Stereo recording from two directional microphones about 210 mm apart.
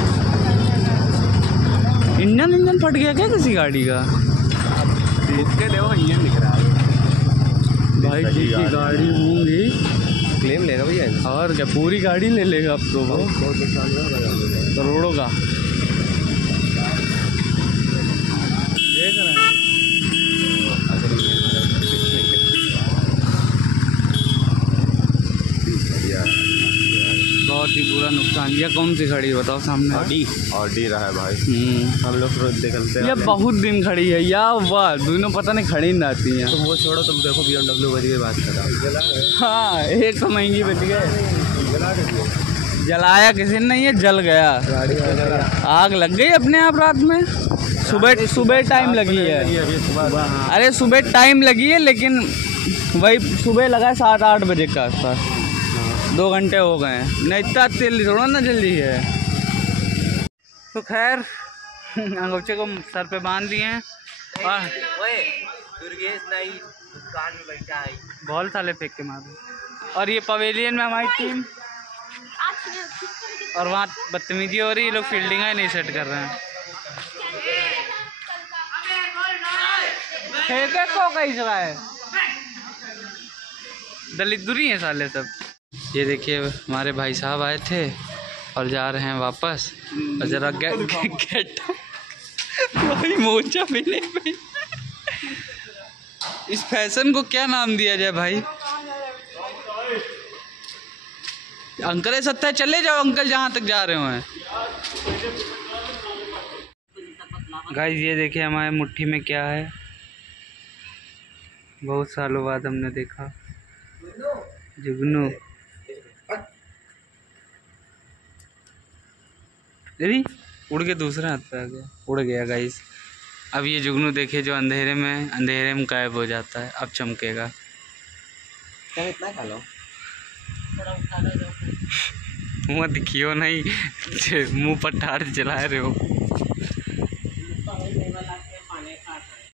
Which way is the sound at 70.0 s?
Centre (ahead or behind).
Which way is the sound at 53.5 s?
20° left (ahead or behind).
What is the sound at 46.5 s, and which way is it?
Speech, 40° left (ahead or behind).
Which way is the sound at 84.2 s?
5° left (ahead or behind).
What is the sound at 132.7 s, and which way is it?
A man's voice, 5° left (ahead or behind).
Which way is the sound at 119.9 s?
5° left (ahead or behind).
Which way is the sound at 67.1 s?
20° left (ahead or behind).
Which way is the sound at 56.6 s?
45° left (ahead or behind).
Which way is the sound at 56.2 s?
30° left (ahead or behind).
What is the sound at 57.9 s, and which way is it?
Speech, 65° left (ahead or behind).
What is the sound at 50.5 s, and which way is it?
Speech, 35° left (ahead or behind).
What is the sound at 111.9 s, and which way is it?
Speech, centre (ahead or behind).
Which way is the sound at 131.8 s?
10° left (ahead or behind).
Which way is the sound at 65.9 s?
20° left (ahead or behind).